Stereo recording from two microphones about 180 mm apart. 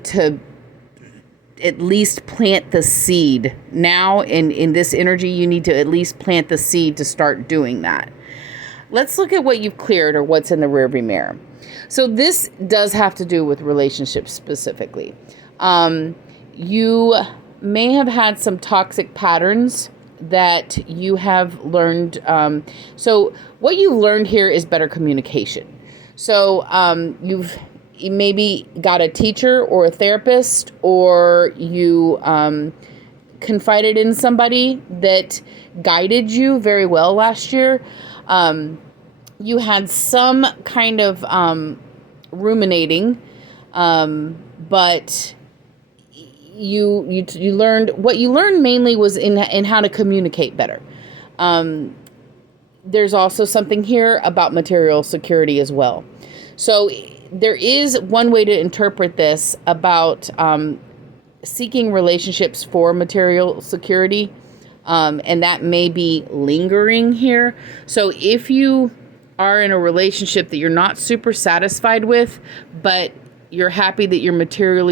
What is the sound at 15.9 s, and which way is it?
Speech, 10° right (ahead or behind).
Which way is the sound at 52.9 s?
25° right (ahead or behind).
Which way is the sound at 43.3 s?
25° right (ahead or behind).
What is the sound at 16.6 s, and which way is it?
A woman's voice, 20° right (ahead or behind).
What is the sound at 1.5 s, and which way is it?
A woman's voice, 30° right (ahead or behind).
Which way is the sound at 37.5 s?
20° right (ahead or behind).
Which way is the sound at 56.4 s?
25° right (ahead or behind).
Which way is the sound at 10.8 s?
10° right (ahead or behind).